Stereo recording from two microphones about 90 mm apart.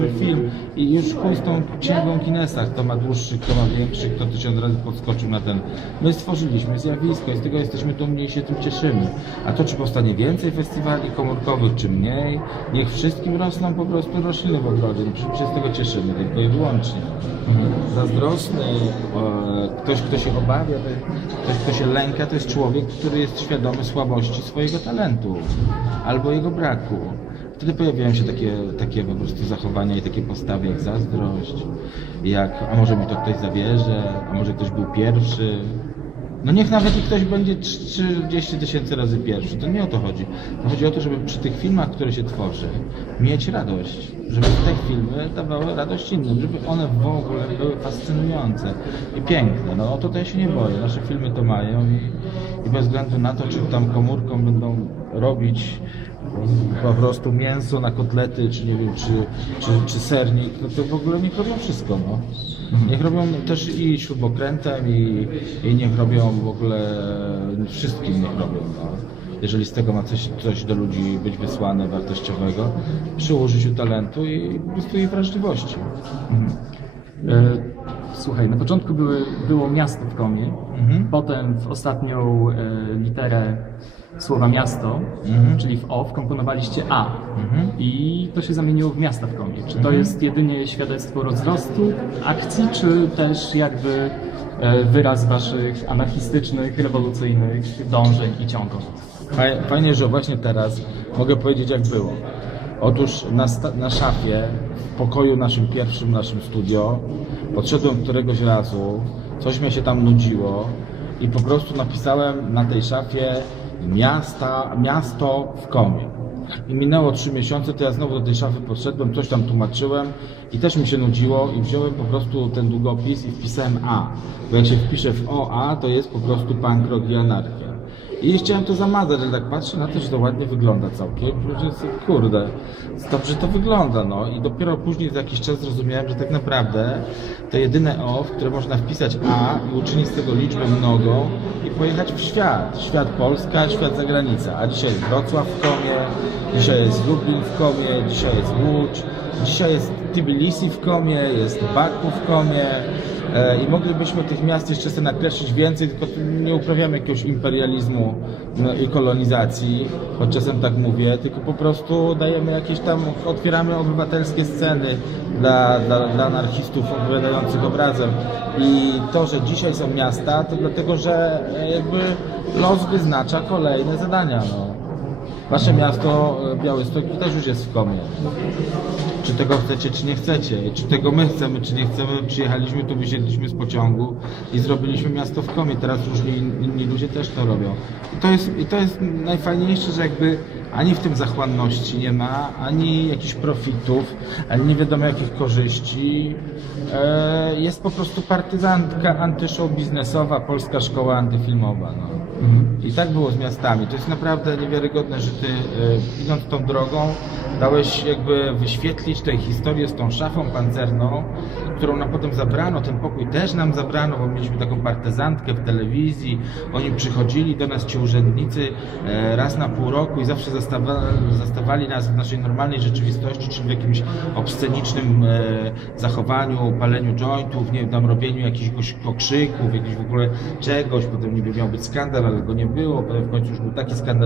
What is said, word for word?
film i już chuj z tą księgą Guinnessa, kto ma dłuższy, kto ma większy, kto tysiąc razy podskoczył na ten. My stworzyliśmy zjawisko i z tego jesteśmy dumni i się tym cieszymy. A to, czy powstanie więcej festiwali komórkowych, czy mniej, niech wszystkim rosną po prostu rośliny w ogrodzie. No, przecież się z tego cieszymy, tylko i wyłącznie. Zazdrosny, ktoś, kto się obawia, ktoś, kto się lęka, to jest człowiek, który jest świadomy słabości swojego talentu albo jego braku. Wtedy pojawiają się takie, takie po prostu zachowania i takie postawy jak zazdrość, jak a może mi to ktoś zabierze, a może ktoś był pierwszy. No niech nawet i ktoś będzie trzydzieści tysięcy razy pierwszy, to nie o to chodzi. To chodzi o to, żeby przy tych filmach, które się tworzy, mieć radość, żeby te filmy dawały radość innym, żeby one w ogóle były fascynujące i piękne. No o to, to ja się nie boję, nasze filmy to mają i, i bez względu na to, czy tam komórką będą robić po prostu mięso na kotlety, czy nie wiem, czy, czy, czy sernik, no to w ogóle niech robią wszystko, no. Niech robią też i śrubokrętem, i, i niech robią w ogóle wszystkim, niech robią, no. Jeżeli z tego ma coś, coś do ludzi być wysłane wartościowego, przy użyciu talentu i po prostu jej wrażliwości. Mhm. E Słuchaj, na początku były, było miasto w komie, mhm. potem w ostatnią e, literę słowa miasto, mhm. czyli w O wkomponowaliście A mhm. i to się zamieniło w miasta w komie. Czy to mhm. jest jedynie świadectwo rozrostu akcji, czy też jakby e, wyraz waszych anarchistycznych, rewolucyjnych dążeń i ciągów? Fajnie, że właśnie teraz mogę powiedzieć, jak było. Otóż na, na szafie, w pokoju naszym pierwszym, naszym studio, podszedłem któregoś razu, coś mnie się tam nudziło i po prostu napisałem na tej szafie miasta, miasto w komie. I minęło trzy miesiące, to ja znowu do tej szafy podszedłem, coś tam tłumaczyłem i też mi się nudziło i wziąłem po prostu ten długopis i wpisałem A. Bo jak się wpisze w O A, to jest po prostu punk rock i anarchia. I chciałem to zamazać, ale tak patrzę na to, że to ładnie wygląda całkiem. Kurde, dobrze to wygląda, no. I dopiero później za jakiś czas zrozumiałem, że tak naprawdę to jedyne O, w które można wpisać A i uczynić z tego liczbę mnogą i pojechać w świat. Świat Polska, świat zagranica. A dzisiaj jest Wrocław w komie, dzisiaj jest Lublin w komie, dzisiaj jest Łódź, dzisiaj jest Tbilisi w komie, jest Baku w komie. I moglibyśmy tych miast jeszcze sobie nakreślić więcej, tylko nie uprawiamy jakiegoś imperializmu i kolonizacji, choć czasem tak mówię, tylko po prostu dajemy jakieś tam, otwieramy obywatelskie sceny dla, dla, dla anarchistów opowiadających obrazem. I to, że dzisiaj są miasta, to dlatego, że jakby los wyznacza kolejne zadania. No. Wasze miasto Białystok też już jest w komie. Czy tego chcecie, czy nie chcecie, czy tego my chcemy, czy nie chcemy, przyjechaliśmy tu, wysiedliśmy z pociągu i zrobiliśmy miasto w komie, teraz różni inni ludzie też to robią. I to jest, i to jest najfajniejsze, że jakby ani w tym zachłanności nie ma, ani jakichś profitów, ani nie wiadomo jakich korzyści. E, jest po prostu partyzantka antyshow biznesowa, polska szkoła antyfilmowa. No. Mhm. I tak było z miastami. To jest naprawdę niewiarygodne, że ty e, idąc tą drogą dałeś jakby wyświetlić tę historię z tą szafą pancerną, którą nam potem zabrano, ten pokój też nam zabrano, bo mieliśmy taką partyzantkę w telewizji, oni przychodzili do nas ci urzędnicy e, raz na pół roku i zawsze zastawali, zastawali nas w naszej normalnej rzeczywistości, czy w jakimś obscenicznym e, zachowaniu, paleniu jointów, nie wiem, tam robieniu jakichś okrzyków, jakichś w ogóle czegoś, potem niby miał być skandal, ale go nie było, potem w końcu już był taki skandal,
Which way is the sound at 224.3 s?
20° left (ahead or behind).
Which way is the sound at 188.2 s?
25° left (ahead or behind).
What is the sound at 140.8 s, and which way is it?
A man's voice, 35° left (ahead or behind).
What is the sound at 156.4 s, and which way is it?
A man's voice, 50° left (ahead or behind).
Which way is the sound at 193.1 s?
40° left (ahead or behind).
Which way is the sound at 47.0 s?
35° left (ahead or behind).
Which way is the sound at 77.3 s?
50° left (ahead or behind).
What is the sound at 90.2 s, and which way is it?
A man's voice, 55° left (ahead or behind).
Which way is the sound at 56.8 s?
40° left (ahead or behind).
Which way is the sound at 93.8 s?
55° left (ahead or behind).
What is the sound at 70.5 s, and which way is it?
A man's voice, 35° left (ahead or behind).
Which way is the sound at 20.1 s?
35° left (ahead or behind).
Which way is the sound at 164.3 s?
50° left (ahead or behind).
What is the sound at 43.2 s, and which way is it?
A man's voice, 35° left (ahead or behind).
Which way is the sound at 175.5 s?
50° left (ahead or behind).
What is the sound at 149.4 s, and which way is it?
A man's voice, 40° left (ahead or behind).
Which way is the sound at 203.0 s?
35° left (ahead or behind).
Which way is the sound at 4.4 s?
50° left (ahead or behind).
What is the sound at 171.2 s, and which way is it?
A man's voice, 50° left (ahead or behind).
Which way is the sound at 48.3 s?
40° left (ahead or behind).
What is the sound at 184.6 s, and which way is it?
A man's voice, 30° left (ahead or behind).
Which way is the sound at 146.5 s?
40° left (ahead or behind).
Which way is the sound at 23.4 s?
35° left (ahead or behind).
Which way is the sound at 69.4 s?
30° left (ahead or behind).